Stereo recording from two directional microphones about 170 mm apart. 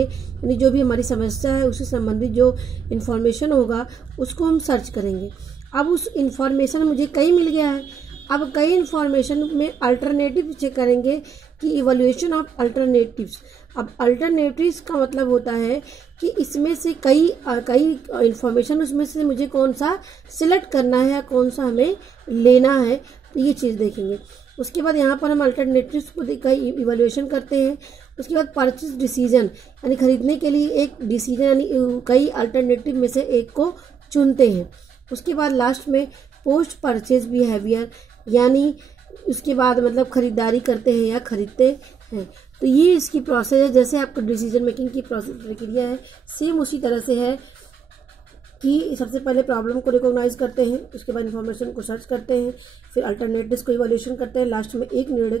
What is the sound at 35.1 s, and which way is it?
A woman's voice, 20° left (ahead or behind).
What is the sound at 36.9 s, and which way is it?
A woman's voice, 20° left (ahead or behind).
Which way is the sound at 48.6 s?
25° left (ahead or behind).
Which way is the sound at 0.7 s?
20° left (ahead or behind).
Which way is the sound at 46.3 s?
30° left (ahead or behind).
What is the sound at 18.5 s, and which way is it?
A woman's voice, 20° left (ahead or behind).